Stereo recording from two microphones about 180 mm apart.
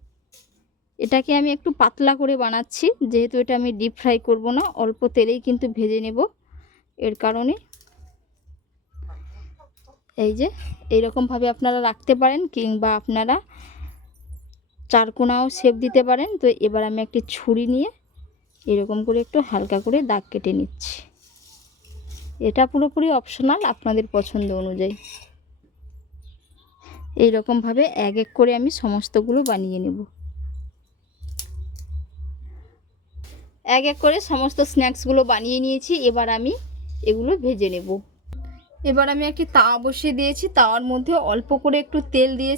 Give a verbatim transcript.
এটাকে আমি একটু পাতলা করে বানাচ্ছি, যেহেতু এটা আমি ডিপ ফ্রাই করব না, অল্প তেলেই কিন্তু ভেজে নেব, এর কারণে। এই যে এইরকমভাবে আপনারা রাখতে পারেন, কিংবা আপনারা চারকোনাও শেপ দিতে পারেন। তো এবার আমি একটি ছুরি নিয়ে এরকম করে একটু হালকা করে দাগ কেটে নিচ্ছি। এটা পুরোপুরি অপশনাল, আপনাদের পছন্দ অনুযায়ী। এইরকমভাবে এক এক করে আমি সমস্তগুলো বানিয়ে নেব। এক এক করে সমস্ত স্ন্যাক্সগুলো বানিয়ে নিয়েছি, এবার আমি এগুলো ভেজে নেব। এবার আমি একটি তাওয়া বসিয়ে দিয়েছি, তাওয়ার মধ্যে অল্প করে একটু তেল দিয়ে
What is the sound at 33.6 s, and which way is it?
A woman's voice, 40° left (ahead or behind).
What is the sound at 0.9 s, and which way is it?
Speech, 50° left (ahead or behind).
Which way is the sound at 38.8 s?
55° right (ahead or behind).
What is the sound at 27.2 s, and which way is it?
A woman's voice, 55° left (ahead or behind).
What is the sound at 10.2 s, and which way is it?
A woman's voice, 45° left (ahead or behind).